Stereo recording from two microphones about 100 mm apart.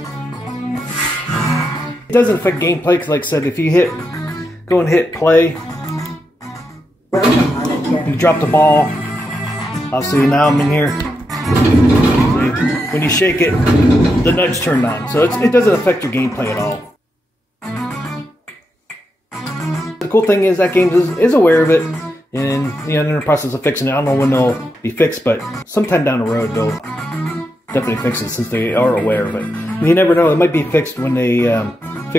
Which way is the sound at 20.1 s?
25° left (ahead or behind).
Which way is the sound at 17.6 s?
Centre (ahead or behind).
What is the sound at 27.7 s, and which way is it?
Speech, 25° left (ahead or behind).